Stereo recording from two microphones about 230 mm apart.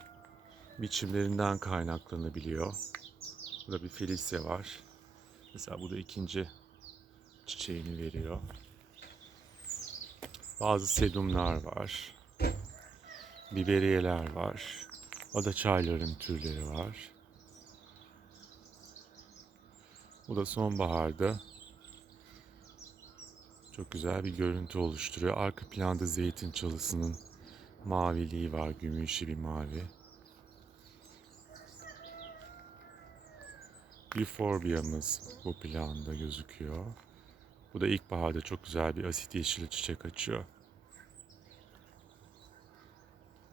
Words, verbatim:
biçimlerinden kaynaklanabiliyor. Burada bir Felicia var. Mesela bu da ikinci çiçeğini veriyor. Bazı sedumlar var. Biberiyeler var. Adaçayların türleri var. Bu da sonbaharda çok güzel bir görüntü oluşturuyor. Arka planda zeytin çalısının maviliği var. Gümüşü bir mavi. Euphorbia'mız bu planda gözüküyor. Bu da ilkbaharda çok güzel bir asit yeşili çiçek açıyor.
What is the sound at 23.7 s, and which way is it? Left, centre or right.
Speech, centre.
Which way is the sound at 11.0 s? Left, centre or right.
Centre.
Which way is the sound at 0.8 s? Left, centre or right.
Centre.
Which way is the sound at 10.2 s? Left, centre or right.
Centre.